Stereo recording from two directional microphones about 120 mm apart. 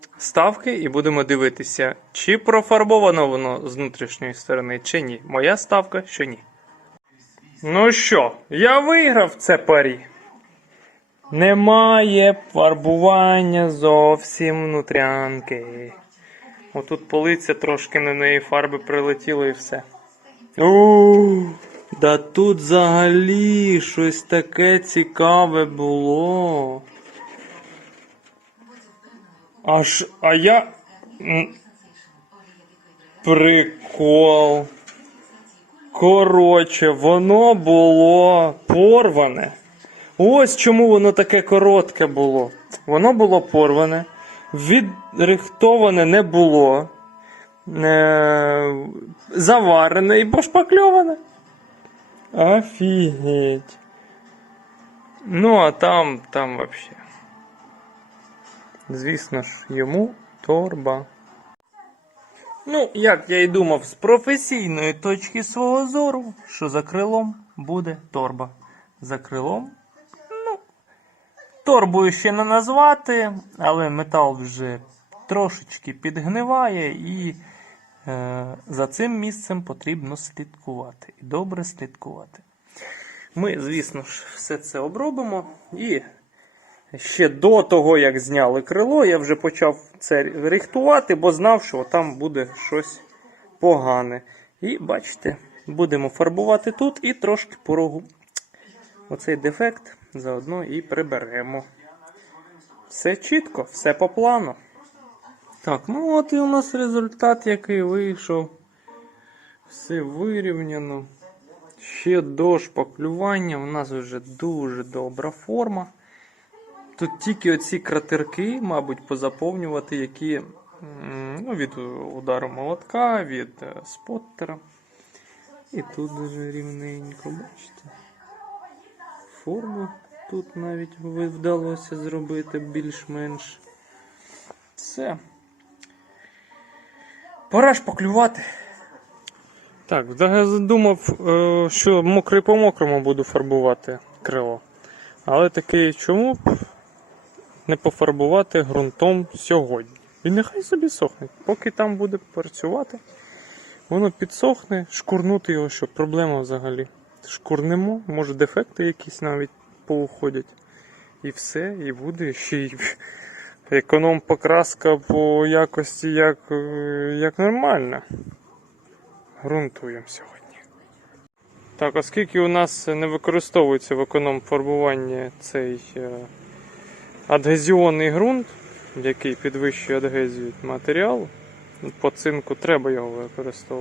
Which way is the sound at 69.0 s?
15° right (ahead or behind).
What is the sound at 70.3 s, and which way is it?
Dog, 20° right (ahead or behind).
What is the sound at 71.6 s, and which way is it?
Speech, 20° right (ahead or behind).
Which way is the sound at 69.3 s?
25° right (ahead or behind).